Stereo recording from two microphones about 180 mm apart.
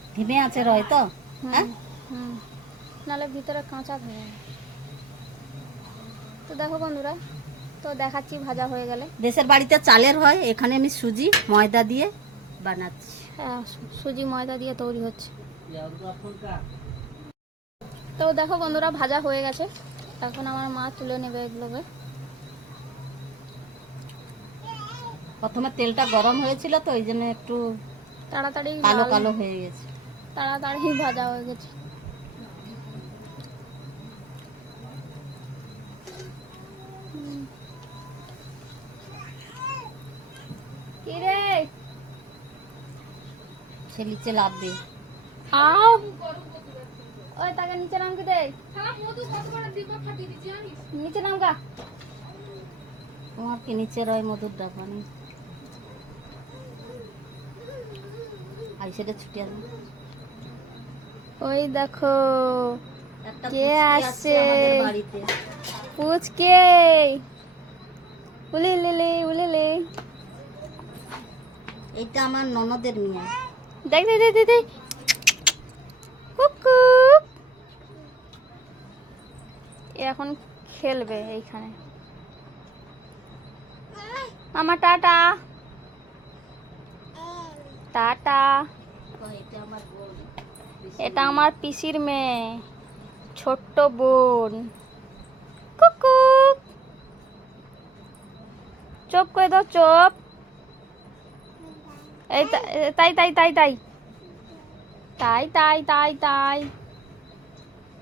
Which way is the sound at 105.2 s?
15° right (ahead or behind).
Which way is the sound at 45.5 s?
25° right (ahead or behind).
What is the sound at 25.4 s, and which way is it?
A woman's voice, 45° right (ahead or behind).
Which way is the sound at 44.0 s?
50° right (ahead or behind).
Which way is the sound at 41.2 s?
40° right (ahead or behind).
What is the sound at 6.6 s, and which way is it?
A woman's voice, 20° right (ahead or behind).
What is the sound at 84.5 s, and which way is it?
Speech, 15° right (ahead or behind).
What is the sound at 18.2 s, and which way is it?
A woman's voice, 25° right (ahead or behind).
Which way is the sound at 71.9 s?
70° left (ahead or behind).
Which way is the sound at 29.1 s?
50° right (ahead or behind).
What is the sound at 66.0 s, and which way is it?
Speech, 15° right (ahead or behind).